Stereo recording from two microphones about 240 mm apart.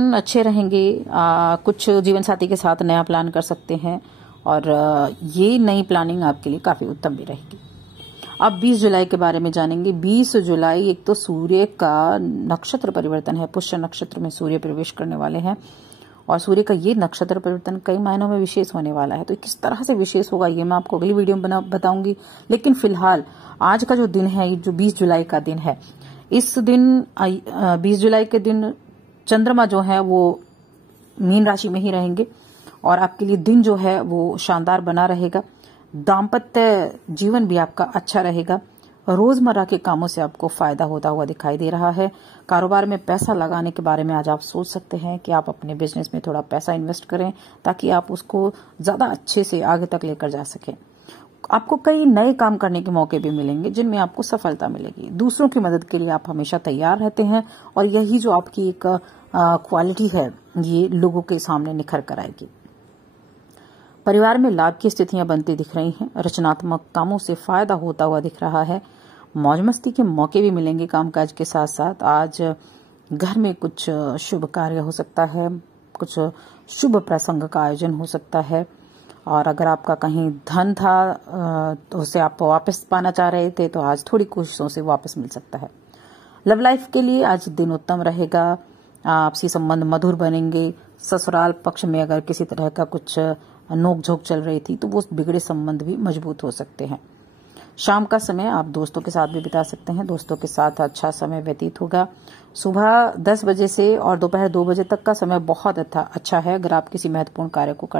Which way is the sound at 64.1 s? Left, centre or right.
Centre.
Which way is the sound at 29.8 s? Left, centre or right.
Centre.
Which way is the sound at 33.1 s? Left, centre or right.
Centre.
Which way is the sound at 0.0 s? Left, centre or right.
Centre.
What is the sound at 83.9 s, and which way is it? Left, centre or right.
A woman's voice, centre.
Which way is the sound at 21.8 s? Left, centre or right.
Centre.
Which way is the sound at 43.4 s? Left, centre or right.
Centre.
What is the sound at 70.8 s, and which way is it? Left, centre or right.
A woman's voice, centre.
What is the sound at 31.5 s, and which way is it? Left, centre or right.
Speech, centre.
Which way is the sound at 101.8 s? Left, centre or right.
Centre.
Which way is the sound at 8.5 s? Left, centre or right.
Centre.